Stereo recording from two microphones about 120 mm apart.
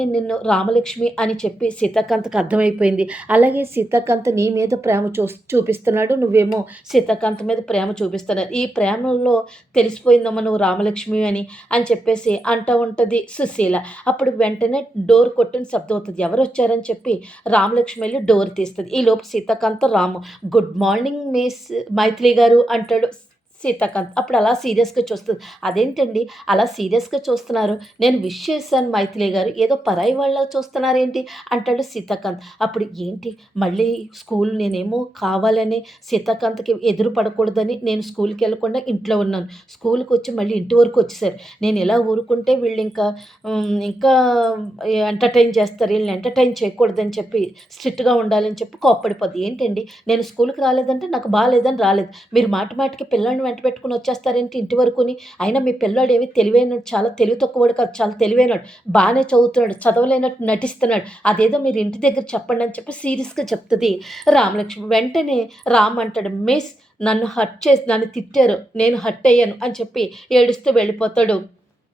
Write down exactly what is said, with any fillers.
నిన్ను రామలక్ష్మి అని చెప్పి సీతాకాంత్కి అర్థమైపోయింది. అలాగే సీతాకాంత్ నీ మీద ప్రేమ చూ చూపిస్తున్నాడు నువ్వేమో సీతాకాంత్ మీద ప్రేమ చూపిస్తున్నాడు. ఈ ప్రేమలో తెలిసిపోయిందమ్మా నువ్వు రామలక్ష్మి అని అని చెప్పేసి అంటూ ఉంటుంది సుశీల. అప్పుడు వెంటనే డోర్ కొట్టిన శబ్దం అవుతుంది. ఎవరు వచ్చారని చెప్పి రామలక్ష్మి వెళ్ళి డోర్ తీస్తుంది. ఈ లోపు సీతాకాంత్ రాము గుడ్ మార్నింగ్ మిస్ మైథిలి గారు అంటాడు సీతాకాంత్. అప్పుడు అలా సీరియస్గా చూస్తుంది. అదేంటండి అలా సీరియస్గా చూస్తున్నారు, నేను విష్ చేశాను మైథిలి గారు, ఏదో పరాయి వాళ్ళ చూస్తున్నారేంటి అంటాడు సీతాకాంత్. అప్పుడు ఏంటి మళ్ళీ స్కూల్ నేనేమో కావాలని సీతాకాంత్కి ఎదురు పడకూడదని నేను స్కూల్కి వెళ్ళకుండా ఇంట్లో ఉన్నాను. స్కూల్కి వచ్చి మళ్ళీ ఇంటి వరకు వచ్చేసారు. నేను ఇలా ఊరుకుంటే వీళ్ళు ఇంకా ఇంకా ఎంటర్టైన్ చేస్తారు, వీళ్ళని ఎంటర్టైన్ చేయకూడదని చెప్పి స్ట్రిక్ట్గా ఉండాలని చెప్పి కోప్పడిపోద్ది. ఏంటండి నేను స్కూల్కి రాలేదంటే నాకు బాగాలేదని రాలేదు, మీరు మాటి మాటికి పిల్లల్ని వెంట పెట్టుకుని వచ్చేస్తారేంటి ఇంటి వరకుని. అయినా మీ పిల్లాడు ఏమి తెలివైనడు, చాలా తెలివి తక్కువడు కాదు, చాలా తెలివైనడు, బాగానే చదువుతున్నాడు, చదవలేనట్టు నటిస్తున్నాడు, అదేదో మీరు ఇంటి దగ్గర చెప్పండి అని చెప్పి సీరియస్గా చెప్తుంది రామలక్ష్మి. వెంటనే రామ్ అంటాడు మిస్ నన్ను హర్ట్ చేసి నన్ను తిట్టారు, నేను హర్ట్ అయ్యాను అని చెప్పి ఏడుస్తూ వెళ్ళిపోతాడు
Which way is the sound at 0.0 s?
5° left (ahead or behind).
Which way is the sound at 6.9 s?
5° left (ahead or behind).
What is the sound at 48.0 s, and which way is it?
A woman's voice, centre (ahead or behind).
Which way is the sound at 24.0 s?
5° left (ahead or behind).